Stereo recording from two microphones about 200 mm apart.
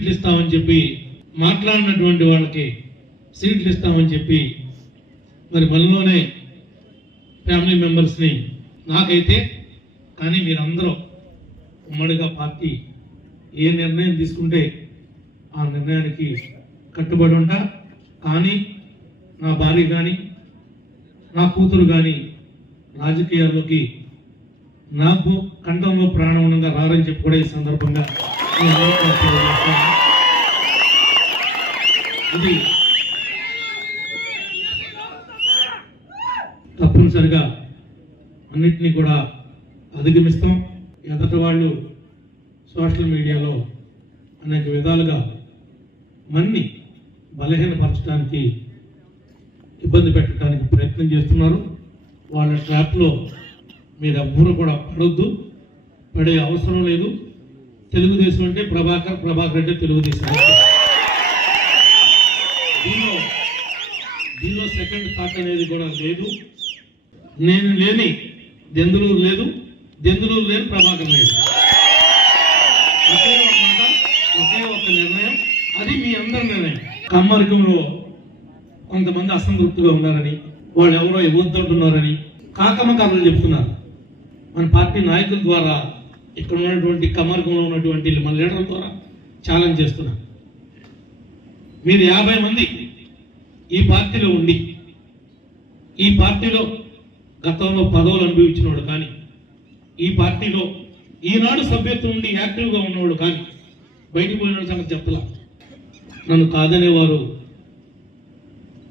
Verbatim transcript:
ఇస్తామని చెప్పి మాట్లాడినటువంటి వాళ్ళకి సీట్లు ఇస్తామని చెప్పి మరి మనలోనే ఫ్యామిలీ మెంబర్స్ని నాకైతే కానీ మీరందరూ ఉమ్మడిగా పార్టీ ఏ నిర్ణయం తీసుకుంటే ఆ నిర్ణయానికి కట్టుబడి ఉంటా. కానీ నా భార్య కానీ నా కూతురు కానీ రాజకీయాల్లోకి నాకు కంఠంలో ప్రాణం ఉండగా రారని చెప్పి కూడా ఈ సందర్భంగా ఇది తప్పనిసరిగా అన్నిటినీ కూడా అధిగమిస్తాం. ఎదటి వాళ్ళు సోషల్ మీడియాలో అనేక విధాలుగా మన్ని బలహీనపరచడానికి ఇబ్బంది పెట్టడానికి ప్రయత్నం చేస్తున్నారు. వాళ్ళ ట్రాప్లో మీరు ఎవ్వరూ కూడా పడొద్దు, పడే అవసరం లేదు. తెలుగుదేశం అంటే ప్రభాకర్, ప్రభాకర్ అంటే తెలుగుదేశం. దీనిలో దీనిలో సెకండ్ థాట్ అనేది కూడా లేదు. నేను లేని దెందులూరు లేదు, దెందులూరు లేని ప్రభాకర్ లేదు. ఒకే ఒక మాట, ఒకే ఒక నిర్ణయం, అది మీ అందరి నిర్ణయం. కమ్మరికంలో కొంతమంది అసంతృప్తిగా ఉన్నారని, వాళ్ళు ఎవరో ఇవ్వద్దంటున్నారని కాకమ్మ కథలు చెప్తున్నారు. మన పార్టీ నాయకుల ద్వారా ఇక్కడ ఉన్నటువంటి కమ్మరికంలో ఉన్నటువంటి మన లీడర్ల ద్వారా ఛాలెంజ్ చేస్తున్నారు. మీరు యాభై మంది ఈ పార్టీలో ఉండి ఈ పార్టీలో గతంలో పదవులు అనుభవించినవాడు కానీ ఈ పార్టీలో ఈనాడు సభ్యత్వం ఉండి యాక్టివ్గా ఉన్నవాడు కానీ బయటికి పోయిన సంగతి చెప్తలా. నన్ను కాదనేవారు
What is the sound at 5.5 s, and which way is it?
A man's voice, 60° left (ahead or behind).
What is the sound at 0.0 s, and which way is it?
A man's voice, 60° left (ahead or behind).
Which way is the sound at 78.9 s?
60° left (ahead or behind).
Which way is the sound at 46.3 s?
55° left (ahead or behind).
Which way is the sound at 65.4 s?
55° left (ahead or behind).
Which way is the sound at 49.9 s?
55° left (ahead or behind).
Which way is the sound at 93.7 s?
60° left (ahead or behind).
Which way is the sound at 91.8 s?
60° left (ahead or behind).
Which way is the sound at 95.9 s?
60° left (ahead or behind).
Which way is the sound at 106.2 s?
55° left (ahead or behind).